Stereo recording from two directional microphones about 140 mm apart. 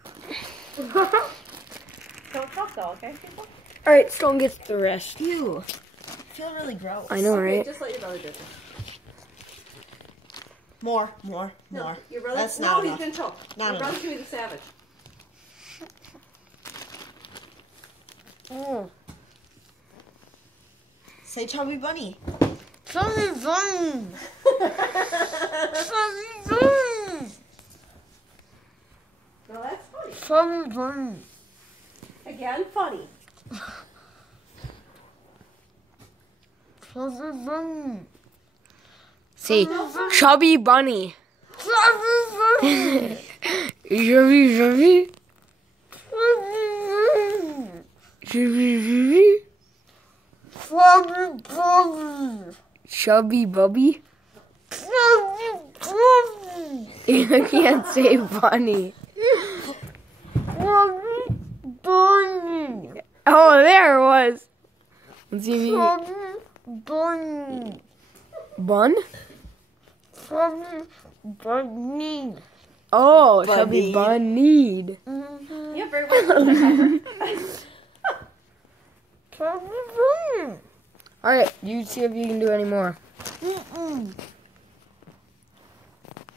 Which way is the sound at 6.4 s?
65° left (ahead or behind).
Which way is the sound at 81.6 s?
Centre (ahead or behind).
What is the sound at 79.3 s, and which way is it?
Speech, 15° right (ahead or behind).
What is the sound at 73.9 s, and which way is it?
Speech, 15° right (ahead or behind).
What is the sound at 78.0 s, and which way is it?
Dog, 10° right (ahead or behind).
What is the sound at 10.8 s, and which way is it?
Speech, 45° left (ahead or behind).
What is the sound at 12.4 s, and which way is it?
Speech, 55° left (ahead or behind).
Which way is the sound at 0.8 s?
20° right (ahead or behind).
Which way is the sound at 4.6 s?
50° left (ahead or behind).